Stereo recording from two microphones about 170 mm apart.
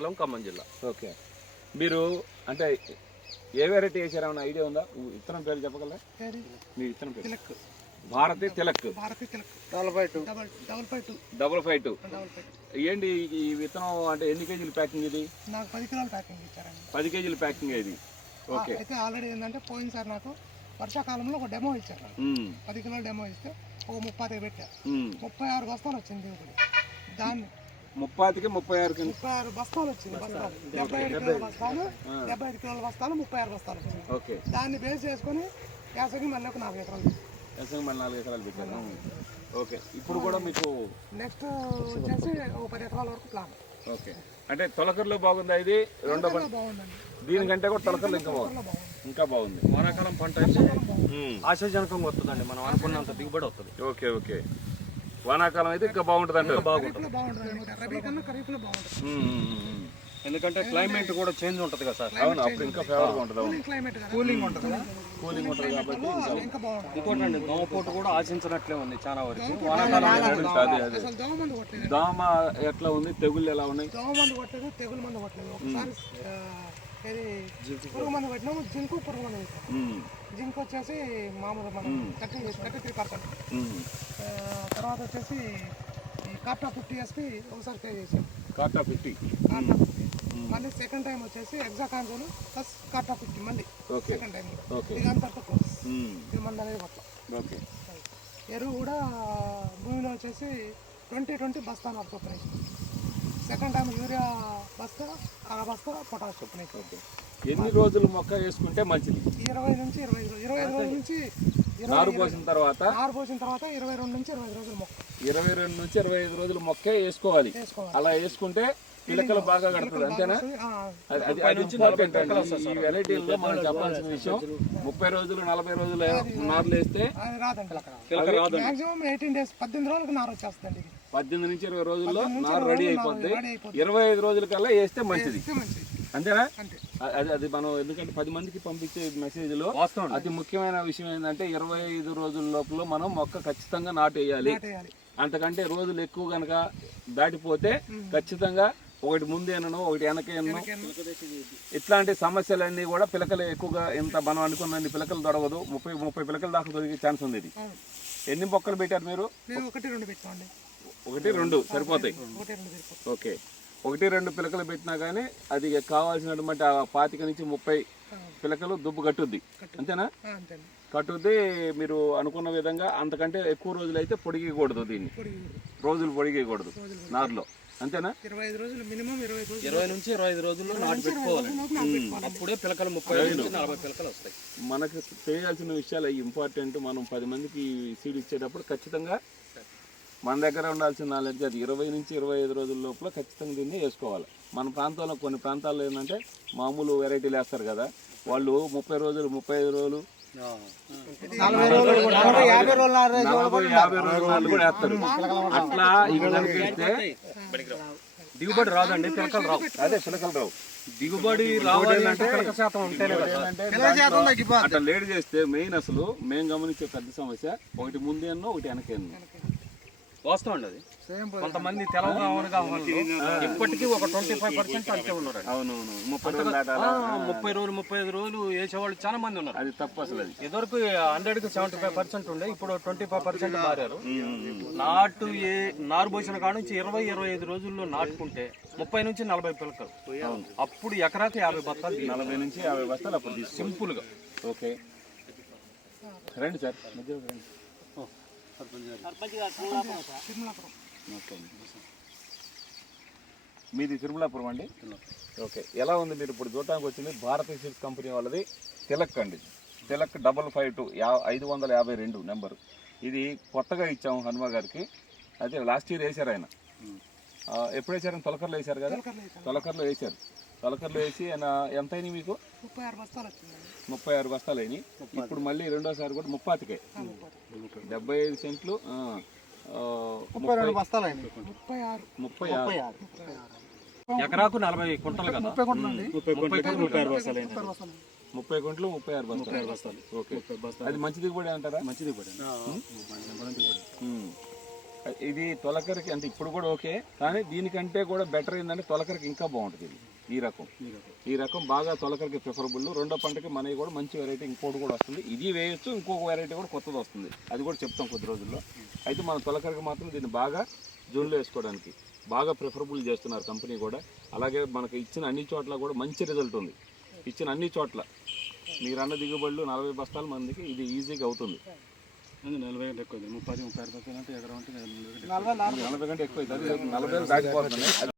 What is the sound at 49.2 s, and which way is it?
Speech, 50° left (ahead or behind).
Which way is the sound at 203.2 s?
5° right (ahead or behind).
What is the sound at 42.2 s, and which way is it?
Speech, 10° right (ahead or behind).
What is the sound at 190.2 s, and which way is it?
Speech, 5° right (ahead or behind).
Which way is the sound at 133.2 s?
45° right (ahead or behind).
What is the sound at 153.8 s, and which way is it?
Speech, 5° right (ahead or behind).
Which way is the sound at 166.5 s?
20° right (ahead or behind).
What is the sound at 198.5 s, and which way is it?
Speech, 10° right (ahead or behind).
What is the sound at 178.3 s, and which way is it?
Speech, 70° right (ahead or behind).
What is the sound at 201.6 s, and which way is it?
A man's voice, 75° right (ahead or behind).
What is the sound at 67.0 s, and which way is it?
Speech, 45° left (ahead or behind).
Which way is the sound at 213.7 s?
65° right (ahead or behind).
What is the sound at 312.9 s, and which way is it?
Speech, 35° right (ahead or behind).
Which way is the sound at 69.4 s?
75° right (ahead or behind).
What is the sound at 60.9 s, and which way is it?
Speech, centre (ahead or behind).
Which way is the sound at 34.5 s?
40° right (ahead or behind).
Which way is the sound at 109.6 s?
40° right (ahead or behind).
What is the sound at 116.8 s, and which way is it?
A man's voice, 30° left (ahead or behind).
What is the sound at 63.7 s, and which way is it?
Speech, 65° right (ahead or behind).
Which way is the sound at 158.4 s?
5° right (ahead or behind).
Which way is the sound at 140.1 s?
30° right (ahead or behind).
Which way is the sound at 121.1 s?
45° left (ahead or behind).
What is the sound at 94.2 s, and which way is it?
Speech, 40° right (ahead or behind).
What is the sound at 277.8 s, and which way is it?
Speech, 20° left (ahead or behind).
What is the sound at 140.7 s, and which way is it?
Speech, 30° right (ahead or behind).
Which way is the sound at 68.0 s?
15° left (ahead or behind).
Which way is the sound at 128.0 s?
40° left (ahead or behind).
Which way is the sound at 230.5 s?
10° right (ahead or behind).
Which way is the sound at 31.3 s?
20° right (ahead or behind).